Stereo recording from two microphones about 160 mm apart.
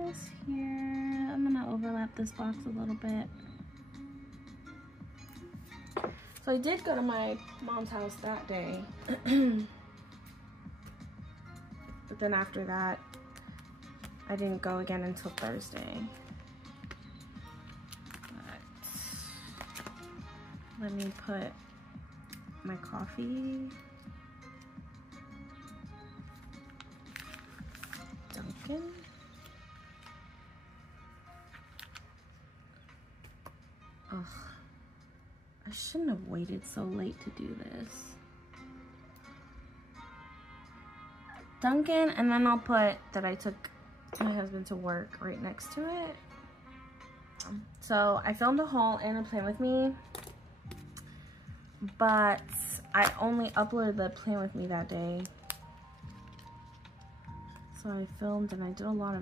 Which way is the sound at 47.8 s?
20° right (ahead or behind).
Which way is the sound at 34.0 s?
20° right (ahead or behind).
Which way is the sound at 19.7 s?
Centre (ahead or behind).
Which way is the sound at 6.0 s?
20° right (ahead or behind).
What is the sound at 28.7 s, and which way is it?
Speech, 20° right (ahead or behind).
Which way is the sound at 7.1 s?
25° right (ahead or behind).